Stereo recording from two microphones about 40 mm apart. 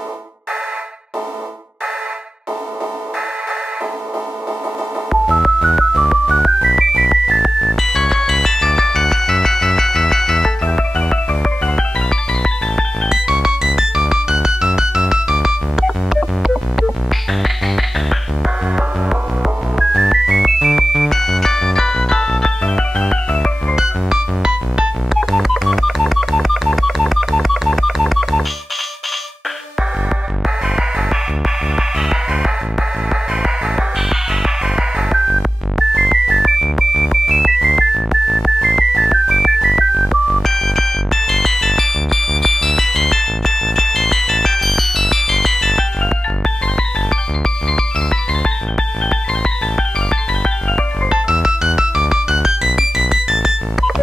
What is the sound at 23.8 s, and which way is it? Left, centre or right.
Music, centre.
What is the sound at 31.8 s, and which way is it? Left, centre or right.
Music, centre.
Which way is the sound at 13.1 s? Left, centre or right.
Centre.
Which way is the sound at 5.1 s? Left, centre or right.
Centre.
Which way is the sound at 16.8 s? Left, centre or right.
Centre.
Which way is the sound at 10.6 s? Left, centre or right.
Centre.